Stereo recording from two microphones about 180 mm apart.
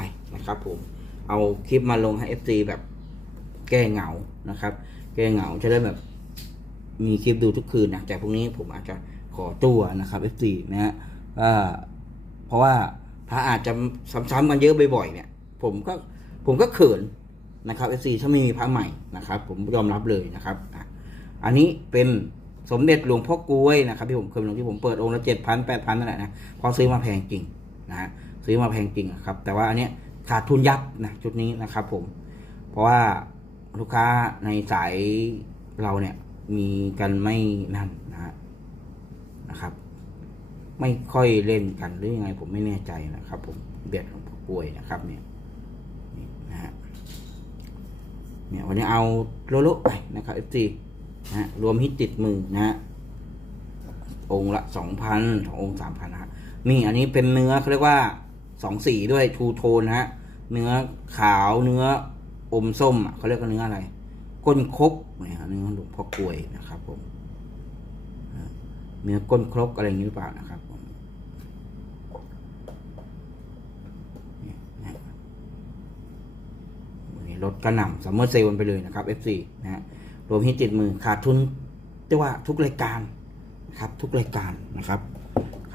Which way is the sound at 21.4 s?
10° right (ahead or behind).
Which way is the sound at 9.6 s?
15° right (ahead or behind).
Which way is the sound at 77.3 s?
10° right (ahead or behind).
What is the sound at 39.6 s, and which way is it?
Speech, 10° right (ahead or behind).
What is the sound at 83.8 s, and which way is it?
Speech, 25° right (ahead or behind).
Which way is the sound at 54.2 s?
15° right (ahead or behind).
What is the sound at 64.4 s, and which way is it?
Speech, 10° right (ahead or behind).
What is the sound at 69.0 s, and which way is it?
Speech, 10° right (ahead or behind).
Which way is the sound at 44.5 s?
10° right (ahead or behind).